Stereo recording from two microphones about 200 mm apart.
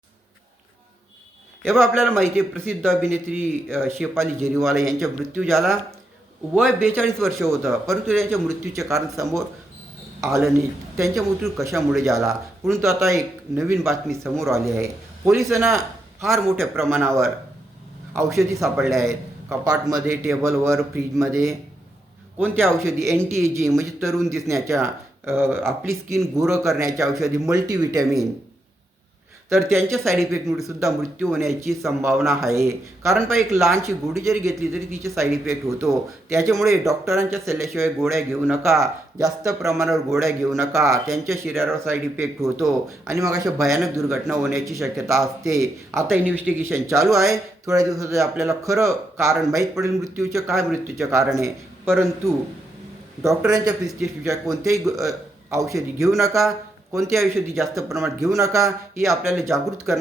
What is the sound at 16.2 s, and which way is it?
A man's voice, centre (ahead or behind).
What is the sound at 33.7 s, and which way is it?
Speech, 15° right (ahead or behind).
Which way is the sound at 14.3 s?
Centre (ahead or behind).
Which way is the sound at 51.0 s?
15° right (ahead or behind).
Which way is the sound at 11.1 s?
Centre (ahead or behind).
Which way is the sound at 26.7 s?
15° right (ahead or behind).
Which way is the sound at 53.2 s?
15° right (ahead or behind).